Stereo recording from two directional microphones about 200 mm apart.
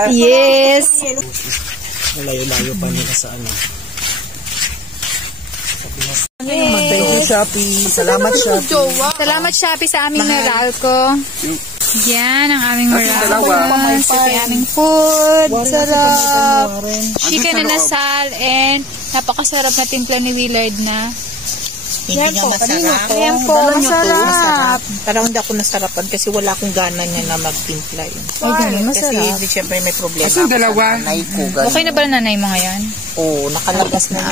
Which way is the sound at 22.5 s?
45° right (ahead or behind).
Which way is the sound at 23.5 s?
15° left (ahead or behind).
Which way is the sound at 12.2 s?
25° right (ahead or behind).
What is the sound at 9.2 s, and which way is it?
Speech, 15° left (ahead or behind).